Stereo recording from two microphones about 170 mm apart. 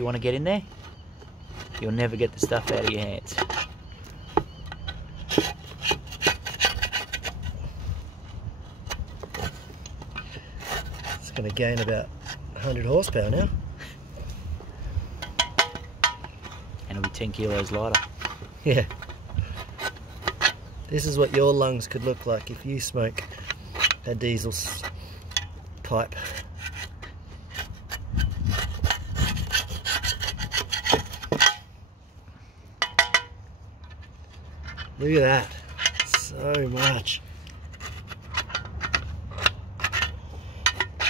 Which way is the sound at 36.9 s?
45° right (ahead or behind).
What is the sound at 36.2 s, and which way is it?
Mechanisms, 55° right (ahead or behind).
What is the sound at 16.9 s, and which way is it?
Speech, centre (ahead or behind).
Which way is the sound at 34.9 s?
65° right (ahead or behind).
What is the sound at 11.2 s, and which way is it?
Filing, 55° right (ahead or behind).